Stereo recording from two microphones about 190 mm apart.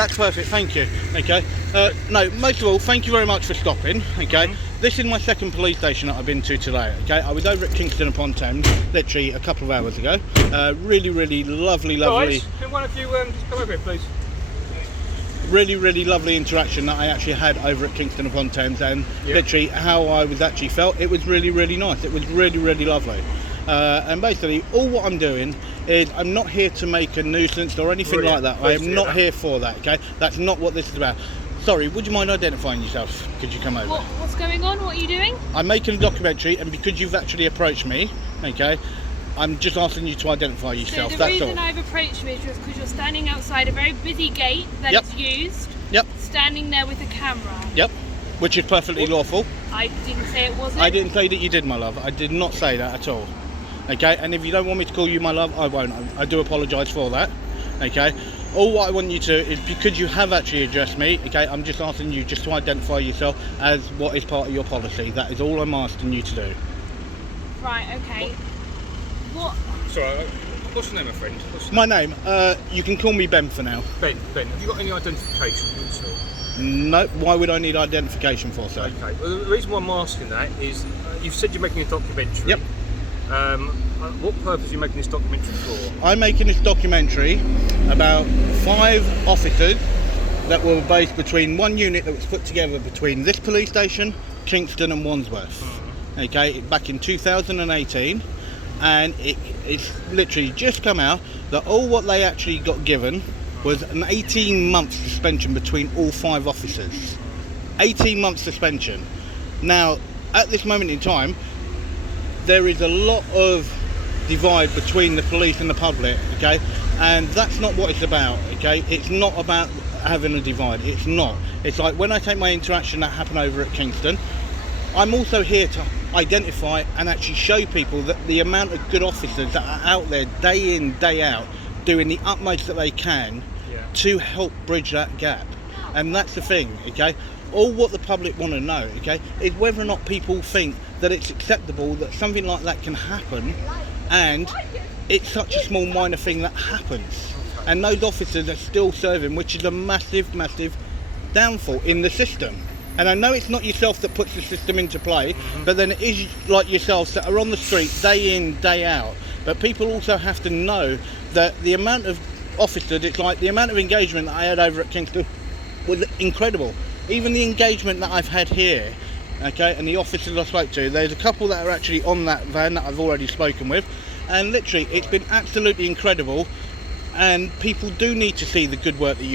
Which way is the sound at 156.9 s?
35° right (ahead or behind).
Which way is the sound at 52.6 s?
25° right (ahead or behind).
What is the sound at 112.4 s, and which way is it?
Speech, 45° right (ahead or behind).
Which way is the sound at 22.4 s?
40° right (ahead or behind).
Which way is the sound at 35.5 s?
30° right (ahead or behind).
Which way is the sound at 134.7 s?
40° right (ahead or behind).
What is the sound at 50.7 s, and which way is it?
Speech, 40° right (ahead or behind).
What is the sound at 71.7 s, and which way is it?
Speech, 40° right (ahead or behind).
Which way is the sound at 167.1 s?
45° right (ahead or behind).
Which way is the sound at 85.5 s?
50° right (ahead or behind).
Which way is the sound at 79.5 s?
25° right (ahead or behind).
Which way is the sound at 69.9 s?
60° right (ahead or behind).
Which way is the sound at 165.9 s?
45° right (ahead or behind).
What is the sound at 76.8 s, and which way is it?
Speech, 45° right (ahead or behind).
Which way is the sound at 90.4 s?
55° right (ahead or behind).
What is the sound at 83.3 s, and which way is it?
Speech, 10° right (ahead or behind).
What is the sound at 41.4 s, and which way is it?
Speech, 10° right (ahead or behind).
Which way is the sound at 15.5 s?
40° right (ahead or behind).